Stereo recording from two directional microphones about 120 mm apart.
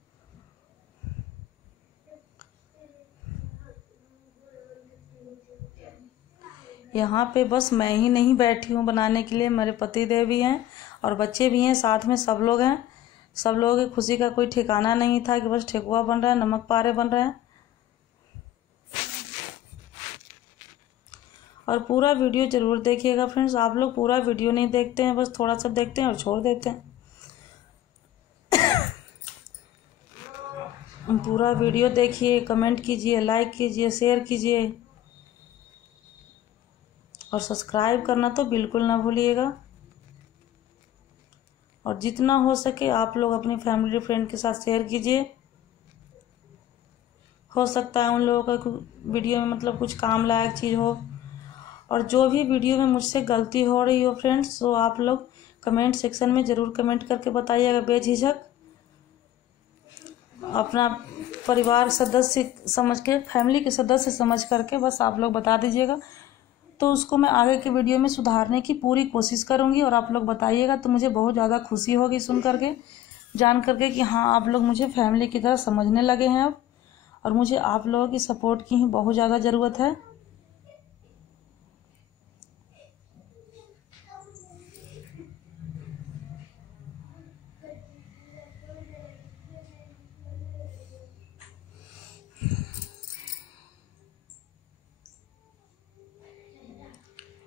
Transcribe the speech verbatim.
यहाँ पे बस मैं ही नहीं बैठी हूँ बनाने के लिए, मेरे पति देव भी हैं और बच्चे भी हैं, साथ में सब लोग हैं। सब लोगों की खुशी का कोई ठिकाना नहीं था कि बस ठेकुआ बन रहा है, नमक पारे बन रहे हैं। और पूरा वीडियो ज़रूर देखिएगा फ्रेंड्स। आप लोग पूरा वीडियो नहीं देखते हैं, बस थोड़ा सा देखते हैं और छोड़ देते हैं। पूरा वीडियो देखिए, कमेंट कीजिए, लाइक कीजिए, शेयर कीजिए और सब्सक्राइब करना तो बिल्कुल ना भूलिएगा। और जितना हो सके आप लोग अपनी फैमिली फ्रेंड के साथ शेयर कीजिए। हो सकता है उन लोगों का वीडियो में मतलब कुछ काम लायक चीज़ हो। और जो भी वीडियो में मुझसे गलती हो रही हो फ्रेंड्स, तो आप लोग कमेंट सेक्शन में ज़रूर कमेंट करके बताइएगा बेझिझक। अपना परिवार सदस्य समझ के, फैमिली के सदस्य समझ करके बस आप लोग बता दीजिएगा, तो उसको मैं आगे के वीडियो में सुधारने की पूरी कोशिश करूंगी। और आप लोग बताइएगा तो मुझे बहुत ज़्यादा खुशी होगी सुन करके, जान करके कि हाँ आप लोग मुझे फैमिली की तरह समझने लगे हैं अब। और मुझे आप लोगों की सपोर्ट की ही बहुत ज़्यादा ज़रूरत है।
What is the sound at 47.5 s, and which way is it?
A woman's voice, 30° left (ahead or behind).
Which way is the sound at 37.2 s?
30° left (ahead or behind).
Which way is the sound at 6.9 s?
35° left (ahead or behind).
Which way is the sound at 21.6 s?
35° left (ahead or behind).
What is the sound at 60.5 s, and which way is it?
Speech, 35° left (ahead or behind).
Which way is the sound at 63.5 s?
40° left (ahead or behind).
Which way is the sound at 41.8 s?
30° left (ahead or behind).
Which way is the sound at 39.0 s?
35° left (ahead or behind).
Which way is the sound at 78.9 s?
25° left (ahead or behind).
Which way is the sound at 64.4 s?
25° left (ahead or behind).